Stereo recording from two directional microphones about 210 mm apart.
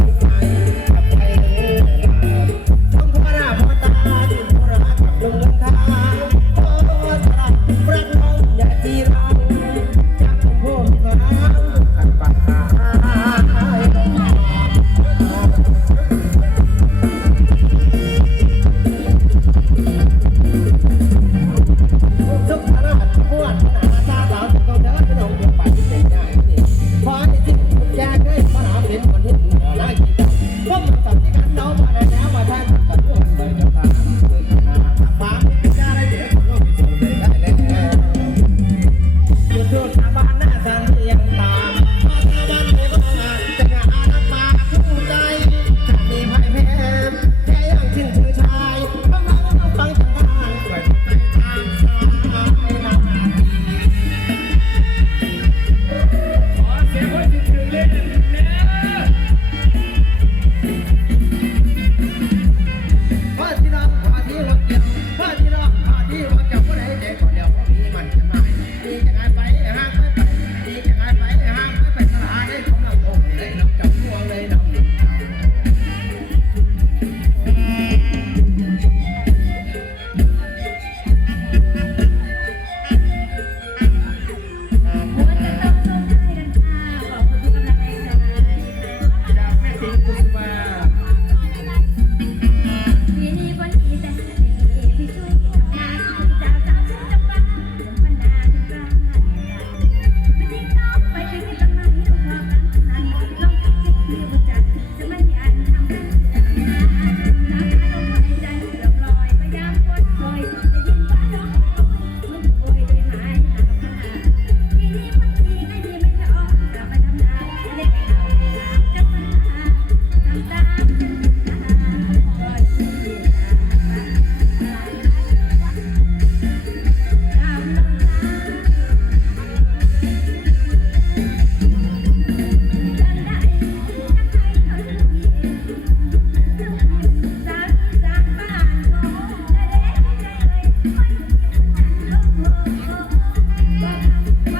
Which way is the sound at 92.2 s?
45° right (ahead or behind).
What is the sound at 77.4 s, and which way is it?
Music, 45° right (ahead or behind).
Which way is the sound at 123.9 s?
45° right (ahead or behind).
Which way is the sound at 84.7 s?
40° right (ahead or behind).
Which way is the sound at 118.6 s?
45° right (ahead or behind).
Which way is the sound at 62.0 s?
45° right (ahead or behind).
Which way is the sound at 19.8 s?
20° right (ahead or behind).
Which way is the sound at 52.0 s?
40° right (ahead or behind).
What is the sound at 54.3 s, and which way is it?
Music, 40° right (ahead or behind).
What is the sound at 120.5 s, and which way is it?
Music, 45° right (ahead or behind).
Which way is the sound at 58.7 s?
45° right (ahead or behind).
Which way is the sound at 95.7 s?
45° right (ahead or behind).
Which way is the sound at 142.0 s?
45° right (ahead or behind).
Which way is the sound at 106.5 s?
45° right (ahead or behind).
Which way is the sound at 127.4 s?
45° right (ahead or behind).